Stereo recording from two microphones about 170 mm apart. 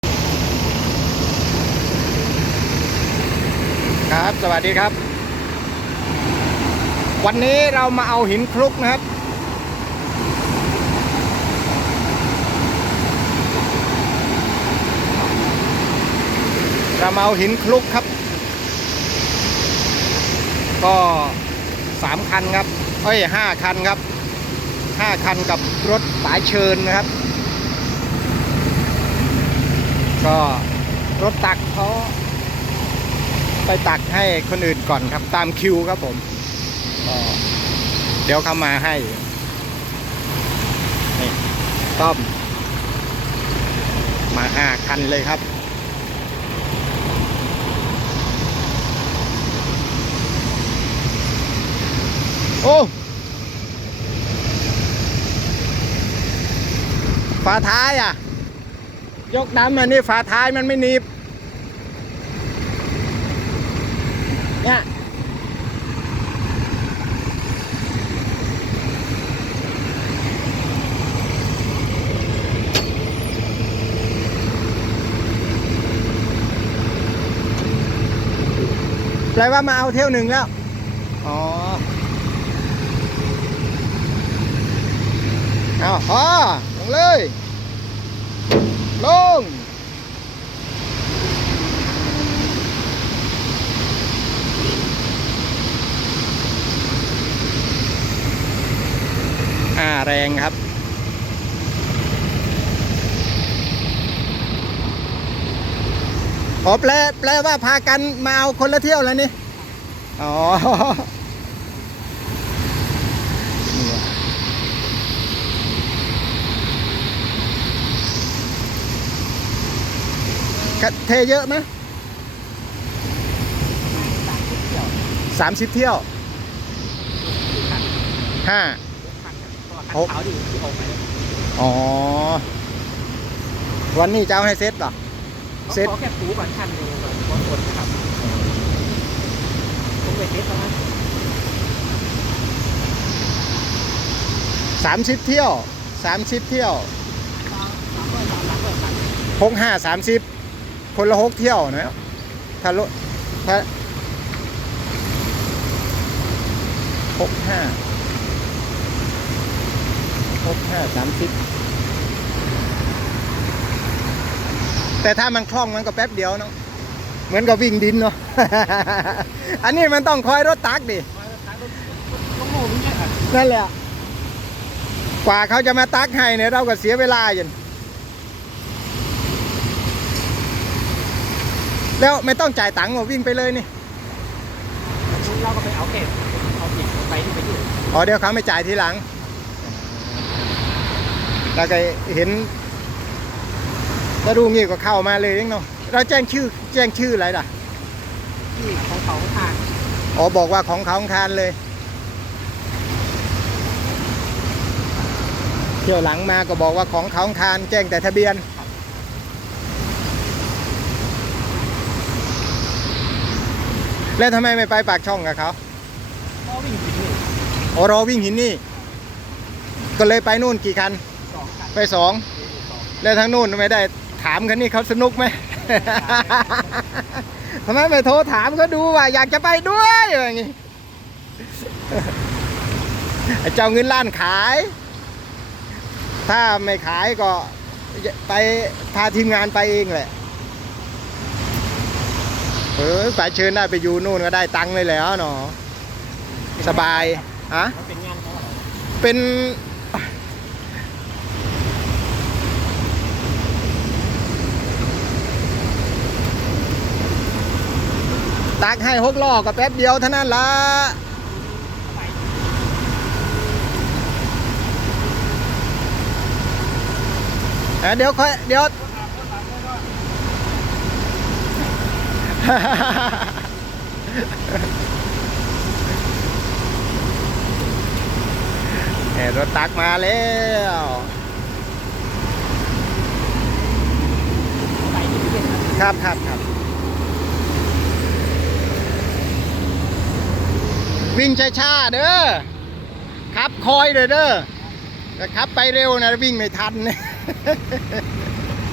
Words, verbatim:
ครับสวัสดีครับวันนี้เรามาเอาหินคลุกนะครับเรามาเอาหินคลุกครับก็สามคันครับเอ้ยห้าคันครับห้าคันกับรถสายเชิญนะครับก็รถตักเขาไปตักให้คนอื่นก่อนครับตามคิวครับผมก็เดี๋ยวเขามาให้นี่ต้อมมาห้าคันเลยครับโอ้ฝาท้ายอ่ะยกน้ำมานี่ฝาท้ายมันไม่หนีบเนี่ยแปลว่ามาเอาเที่ยวหนึ่งแล้วอ๋อเอาพอลงเลยลงอ่าแรงครับอ๋อแปลแปลว่าพากันมาเอาคนละเที่ยวแล้วนี่อ๋อเทเยอะไหมสามสิบเที่ยวห้าหกอ๋อวันนี้จะเอาให้เซ็ตหรอเซ็ตแค่ปูก่อนคันดูก่อนบนบนนะครับผมไปเซ็ตแล้วนะสามสิบเที่ยวสามสิบเที่ยวหกห้าสามสิบคนละหกเที่ยวนะถ้ารถถ้าหกห้าหกห้าสามสิบแต่ถ้ามันคล่องมันก็แป๊บเดียวเนาะเหมือนกับวิ่งดินเนาะ อันนี้มันต้องคอยรถตักดินั่นแหละกว่าเขาจะมาตักให้เนี่ยเราก็เสียเวลาอยู่แล้วไม่ต้องจ่ายตังค์วิ่งไปเลยนี่เราก็ไปเอาเก็บเอาเก็บไปที่ไปอยู่อ๋อเดี๋ยวเขาไม่จ่ายทีหลังเราก็เห็นถ้าดูงี้ก็เข้ามาเลยเนาะเราแจ้งชื่อแจ้งชื่ออะไรล่ะที่ของเขาทานอ๋อบอกว่าของเขาทานเลยเที่ยวหลังมาก็บอกว่าของเขาทานแจ้งแต่ทะเบียนแล้วทำไมไม่ไปปากช่องกับเขารอวิ่งหินนี่อ๋อรอวิ่งหินนี่ก็เลยไปนู่นกี่คันสองคันไปสองแล้วทางนู่นไม่ได้ถามกันนี่เขาสนุกไหม ทำไมไม่โทรถามเขาดูว่าอยากจะไปด้วยอย่างงี้ เจ้าเงินล้านขายถ้าไม่ขายก็ไปพาทีมงานไปเองแหละเออสายเชิญได้ไปอยู่นู่นก็ได้ตังค์เลยแล้วเนาะสบายฮะเป็นงานเขาอะไรเป็นตักให้หกล้อก็แป๊บเดียวเท่านั้นละเดี๋ยวค่อยเดี๋ยวรถตักมาแล้วครับครับครับวิ่งช้าๆเด้อขับคอยเด้อเด้อแต่ขับไปเร็วนะวิ่งไม่ทัน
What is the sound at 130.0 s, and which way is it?
Speech, 20° left (ahead or behind).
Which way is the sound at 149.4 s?
10° left (ahead or behind).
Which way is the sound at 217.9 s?
10° left (ahead or behind).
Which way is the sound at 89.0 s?
25° left (ahead or behind).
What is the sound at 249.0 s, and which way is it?
Speech, centre (ahead or behind).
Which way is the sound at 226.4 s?
Centre (ahead or behind).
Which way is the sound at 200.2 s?
20° left (ahead or behind).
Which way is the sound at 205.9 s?
30° left (ahead or behind).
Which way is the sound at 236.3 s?
15° left (ahead or behind).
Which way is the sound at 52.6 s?
35° left (ahead or behind).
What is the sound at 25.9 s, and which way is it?
Speech, 15° left (ahead or behind).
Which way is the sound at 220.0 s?
15° left (ahead or behind).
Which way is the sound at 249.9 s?
Centre (ahead or behind).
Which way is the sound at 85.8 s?
25° left (ahead or behind).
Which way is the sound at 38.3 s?
5° left (ahead or behind).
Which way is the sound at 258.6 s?
20° left (ahead or behind).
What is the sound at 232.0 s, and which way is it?
Speech, 15° left (ahead or behind).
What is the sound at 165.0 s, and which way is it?
Speech, 10° left (ahead or behind).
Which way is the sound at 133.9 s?
25° left (ahead or behind).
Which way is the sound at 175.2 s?
20° left (ahead or behind).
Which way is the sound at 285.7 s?
20° left (ahead or behind).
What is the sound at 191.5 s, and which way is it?
Speech, 10° left (ahead or behind).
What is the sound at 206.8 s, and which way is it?
Speech, 25° left (ahead or behind).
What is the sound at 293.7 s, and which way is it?
Speech, 25° left (ahead or behind).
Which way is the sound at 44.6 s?
15° left (ahead or behind).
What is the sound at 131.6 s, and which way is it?
Speech, 25° left (ahead or behind).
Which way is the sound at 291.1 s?
25° left (ahead or behind).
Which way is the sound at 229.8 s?
5° left (ahead or behind).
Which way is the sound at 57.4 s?
10° left (ahead or behind).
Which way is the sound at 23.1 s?
Centre (ahead or behind).